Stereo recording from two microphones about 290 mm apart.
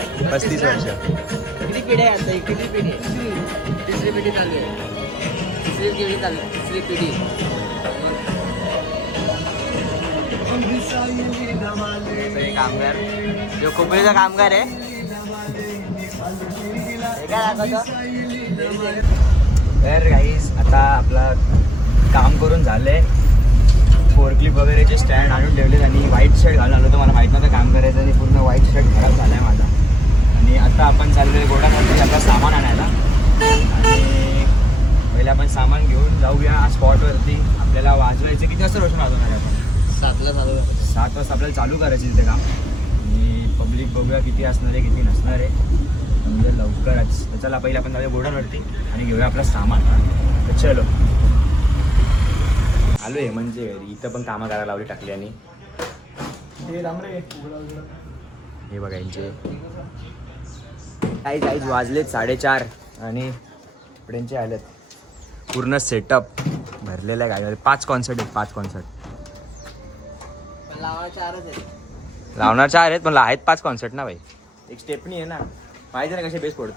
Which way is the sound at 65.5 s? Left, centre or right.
Centre.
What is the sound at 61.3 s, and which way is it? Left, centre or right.
A man's voice, centre.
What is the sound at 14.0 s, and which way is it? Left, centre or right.
Speech, left.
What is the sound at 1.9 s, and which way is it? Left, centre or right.
Speech, right.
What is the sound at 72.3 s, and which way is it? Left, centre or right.
A man's voice, centre.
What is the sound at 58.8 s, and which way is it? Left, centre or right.
A man's voice, centre.